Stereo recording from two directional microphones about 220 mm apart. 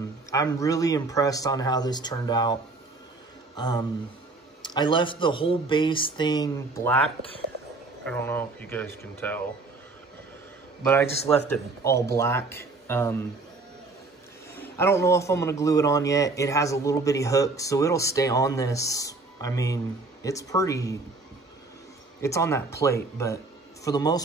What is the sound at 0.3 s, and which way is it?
A man's voice, 15° left (ahead or behind).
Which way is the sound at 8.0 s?
10° left (ahead or behind).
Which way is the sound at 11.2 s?
5° left (ahead or behind).